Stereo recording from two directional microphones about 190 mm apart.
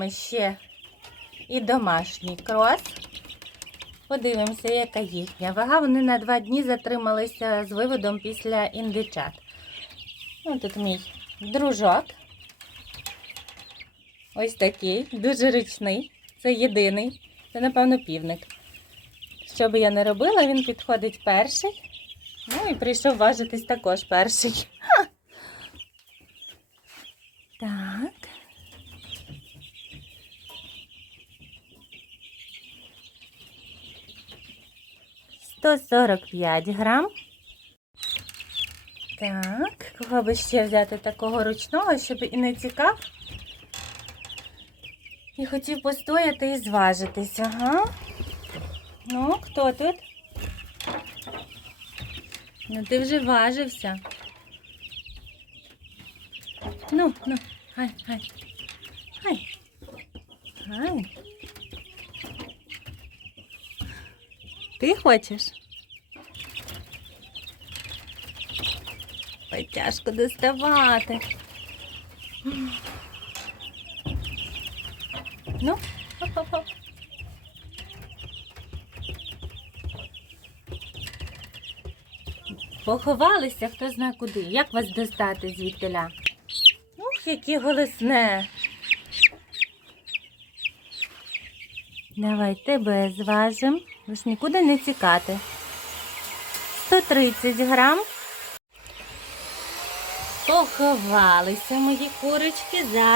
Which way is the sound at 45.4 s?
20° left (ahead or behind).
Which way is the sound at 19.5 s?
20° left (ahead or behind).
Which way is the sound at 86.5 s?
25° left (ahead or behind).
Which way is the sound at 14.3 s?
20° left (ahead or behind).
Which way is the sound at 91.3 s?
15° left (ahead or behind).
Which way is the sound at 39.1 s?
10° left (ahead or behind).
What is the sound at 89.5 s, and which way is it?
Chicken, 65° left (ahead or behind).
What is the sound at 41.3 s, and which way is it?
Speech, 20° left (ahead or behind).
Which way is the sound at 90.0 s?
45° left (ahead or behind).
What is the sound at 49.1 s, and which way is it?
Speech, 25° left (ahead or behind).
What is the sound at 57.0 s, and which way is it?
Speech, 50° left (ahead or behind).